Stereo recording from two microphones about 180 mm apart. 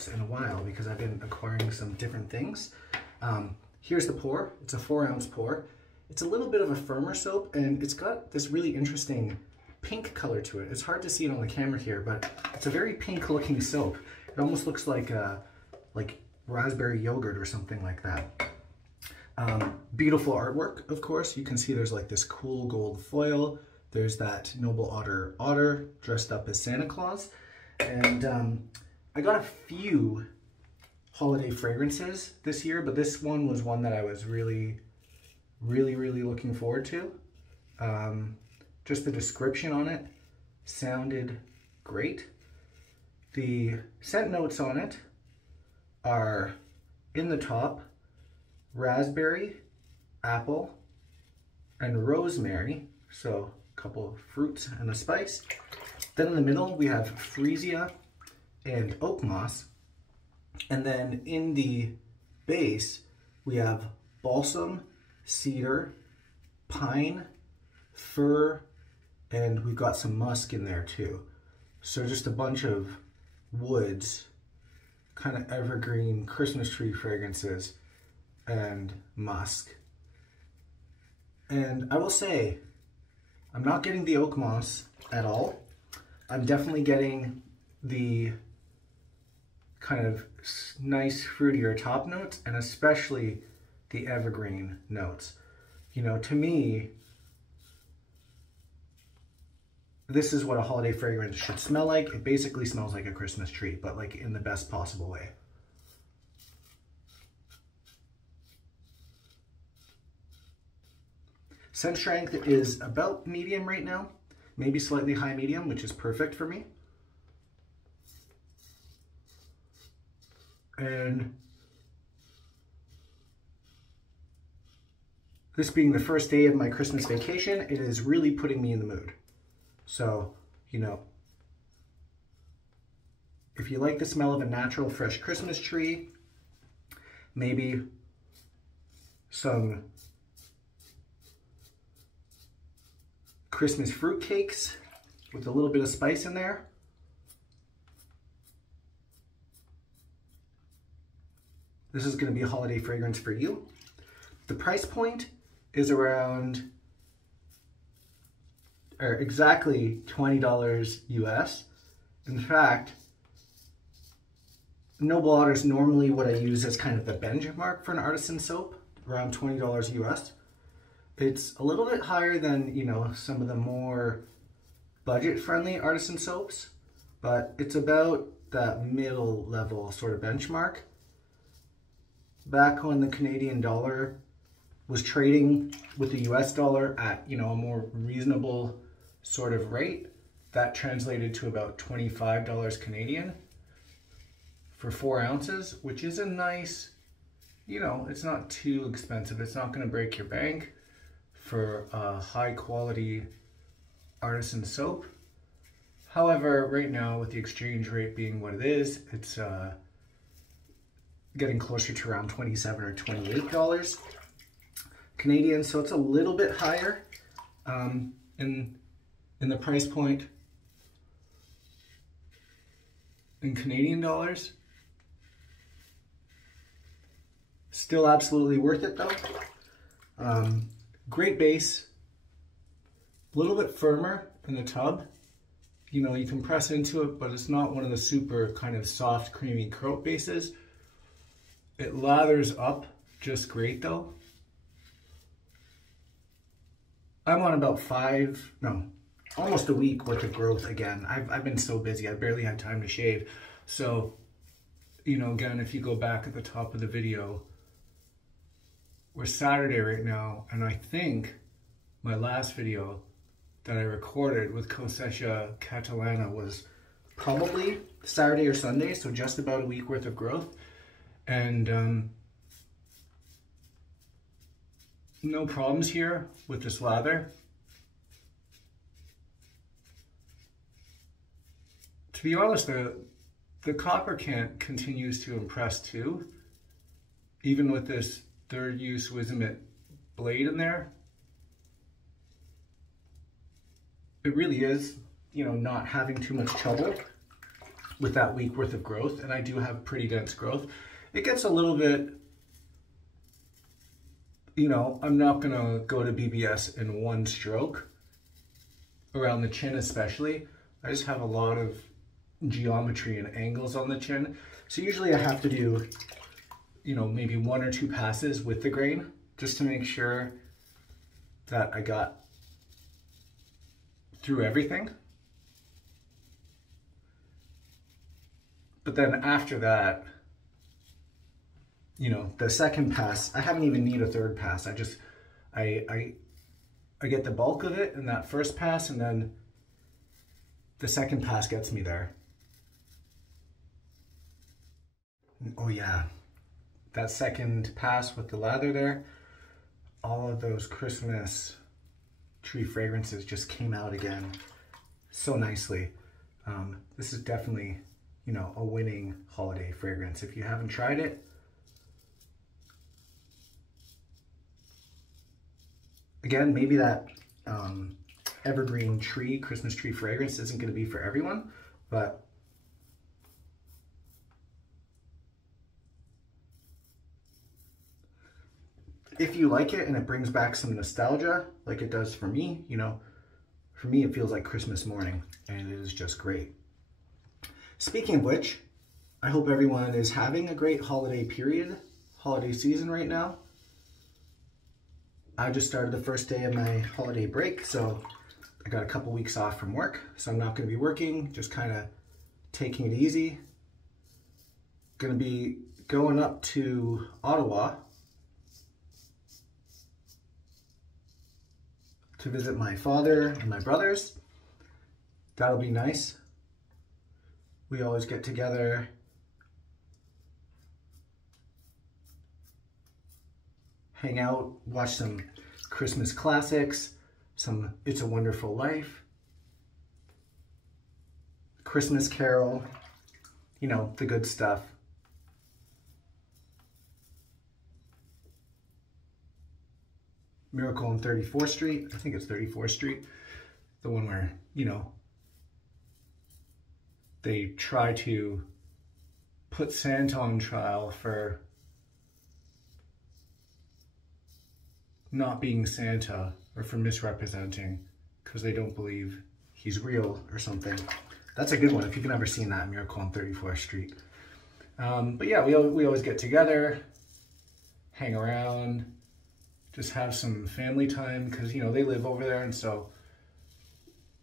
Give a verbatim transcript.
in a while because I've been acquiring some different things. Um, here's the pour. It's a four ounce pour. It's a little bit of a firmer soap, and it's got this really interesting pink color to it. It's hard to see it on the camera here, but it's a very pink looking soap. It almost looks like uh, like raspberry yogurt or something like that. Um, beautiful artwork, of course. You can see there's like this cool gold foil. There's that noble otter otter dressed up as Santa Claus. And um, I got a few holiday fragrances this year, but this one was one that I was really, really, really looking forward to. Um, just the description on it sounded great. The scent notes on it are in the top, raspberry, apple, and rosemary. So a couple of fruits and a spice. Then in the middle we have freesia and oak moss. And then in the base we have balsam, cedar, pine, fir, and we've got some musk in there too. So just a bunch of woods, kind of evergreen Christmas tree fragrances, and musk. And I will say, I'm not getting the oak moss at all. I'm definitely getting the kind of nice fruitier top notes, and especially the evergreen notes. You know, to me, this is what a holiday fragrance should smell like. It basically smells like a Christmas tree, but like in the best possible way. Scent strength is about medium right now, maybe slightly high medium, which is perfect for me. And this being the first day of my Christmas vacation, it is really putting me in the mood. So, you know, if you like the smell of a natural fresh Christmas tree, maybe some Christmas fruit cakes with a little bit of spice in there. This is going to be a holiday fragrance for you. The price point is around, or exactly twenty dollars U S. In fact, Noble Otter is normally what I use as kind of the benchmark for an artisan soap, around twenty dollars U S. It's a little bit higher than, you know, some of the more budget-friendly artisan soaps, but it's about that middle level sort of benchmark. Back when the Canadian dollar was trading with the U S dollar at, you know, a more reasonable sort of rate, that translated to about twenty-five dollars Canadian for four ounces, which is a nice, you know, it's not too expensive. It's not going to break your bank for a high quality artisan soap. However, right now with the exchange rate being what it is, it's uh, getting closer to around twenty-seven or twenty-eight dollars Canadian, so it's a little bit higher um, in, in the price point in Canadian dollars. Still absolutely worth it though. Um, great base, a little bit firmer in the tub. You know, you can press into it, but it's not one of the super kind of soft, creamy curl bases. It lathers up just great though. I'm on about five, no, almost a week worth of growth again. I've, I've been so busy. I barely had time to shave. So, you know, again, if you go back at the top of the video, we're Saturday right now. And I think my last video that I recorded with Cosecha Catalana was probably Saturday or Sunday. So just about a week worth of growth. And, um, no problems here with this lather. To be honest, the, the copper cant continues to impress too. Even with this third use Wizamit blade in there. It really is, you know, not having too much trouble with that week worth of growth. And I do have pretty dense growth. It gets a little bit, you know, I'm not gonna go to B B S in one stroke, around the chin especially. I just have a lot of geometry and angles on the chin. So usually I have to do, you know, maybe one or two passes with the grain, just to make sure that I got through everything. But then after that, you know, the second pass, I haven't even need a third pass. I just, I, I, I get the bulk of it in that first pass, and then the second pass gets me there. Oh yeah, that second pass with the lather there, all of those Christmas tree fragrances just came out again so nicely. Um, this is definitely, you know, a winning holiday fragrance. If you haven't tried it, again, maybe that um, evergreen tree, Christmas tree fragrance isn't going to be for everyone, but if you like it and it brings back some nostalgia, like it does for me, you know, for me it feels like Christmas morning, and it is just great. Speaking of which, I hope everyone is having a great holiday period, holiday season right now. I just started the first day of my holiday break, so I got a couple weeks off from work, so I'm not going to be working, just kind of taking it easy. Going to be going up to Ottawa to visit my father and my brothers. That'll be nice. We always get together, hang out, watch some Christmas classics, some It's a Wonderful Life, Christmas Carol, you know, the good stuff. Miracle on thirty-fourth Street, I think it's thirty-fourth Street, the one where, you know, they try to put Santa on trial for not being Santa, or for misrepresenting because they don't believe he's real or something. That's a good one if you've never seen that, Miracle on thirty-fourth Street. Um, but yeah, we, we always get together, hang around, just have some family time because, you know, they live over there, and so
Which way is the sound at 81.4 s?
10° left (ahead or behind).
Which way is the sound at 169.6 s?
15° left (ahead or behind).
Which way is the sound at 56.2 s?
10° left (ahead or behind).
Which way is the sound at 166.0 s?
10° left (ahead or behind).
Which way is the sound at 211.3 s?
5° left (ahead or behind).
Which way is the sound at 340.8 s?
10° left (ahead or behind).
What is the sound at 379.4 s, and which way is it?
Speech, 10° left (ahead or behind).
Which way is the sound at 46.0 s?
5° left (ahead or behind).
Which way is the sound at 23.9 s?
15° left (ahead or behind).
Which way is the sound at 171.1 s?
10° left (ahead or behind).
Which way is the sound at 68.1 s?
15° left (ahead or behind).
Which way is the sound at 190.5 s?
5° left (ahead or behind).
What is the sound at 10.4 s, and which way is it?
Speech, 35° left (ahead or behind).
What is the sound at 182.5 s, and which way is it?
Speech, 5° left (ahead or behind).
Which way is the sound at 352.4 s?
10° left (ahead or behind).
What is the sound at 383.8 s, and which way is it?
Speech, 5° left (ahead or behind).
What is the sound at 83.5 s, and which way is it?
A man's voice, 10° left (ahead or behind).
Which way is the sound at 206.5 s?
5° left (ahead or behind).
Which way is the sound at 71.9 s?
10° left (ahead or behind).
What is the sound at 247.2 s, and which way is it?
Speech, 10° left (ahead or behind).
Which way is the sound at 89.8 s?
5° left (ahead or behind).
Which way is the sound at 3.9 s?
15° left (ahead or behind).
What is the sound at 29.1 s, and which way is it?
Speech, 5° left (ahead or behind).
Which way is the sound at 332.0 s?
5° left (ahead or behind).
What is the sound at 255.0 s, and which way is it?
Speech, 10° left (ahead or behind).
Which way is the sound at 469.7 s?
5° left (ahead or behind).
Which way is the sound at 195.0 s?
5° left (ahead or behind).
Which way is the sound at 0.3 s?
5° left (ahead or behind).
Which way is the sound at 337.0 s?
5° left (ahead or behind).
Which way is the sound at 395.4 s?
5° left (ahead or behind).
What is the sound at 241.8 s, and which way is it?
Speech, 10° left (ahead or behind).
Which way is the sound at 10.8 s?
15° left (ahead or behind).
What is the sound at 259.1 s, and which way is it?
Speech, 10° left (ahead or behind).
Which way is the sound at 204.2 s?
5° left (ahead or behind).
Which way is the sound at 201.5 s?
10° left (ahead or behind).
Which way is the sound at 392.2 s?
10° left (ahead or behind).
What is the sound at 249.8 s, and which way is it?
Speech, 10° left (ahead or behind).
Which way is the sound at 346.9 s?
Centre (ahead or behind).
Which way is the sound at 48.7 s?
5° left (ahead or behind).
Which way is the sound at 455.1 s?
10° left (ahead or behind).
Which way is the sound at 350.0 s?
5° left (ahead or behind).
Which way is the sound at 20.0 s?
10° left (ahead or behind).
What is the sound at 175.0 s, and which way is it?
Speech, 5° left (ahead or behind).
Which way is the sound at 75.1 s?
10° left (ahead or behind).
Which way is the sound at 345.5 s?
10° left (ahead or behind).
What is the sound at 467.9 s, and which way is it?
Speech, 10° left (ahead or behind).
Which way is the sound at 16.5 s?
5° left (ahead or behind).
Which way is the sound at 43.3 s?
5° left (ahead or behind).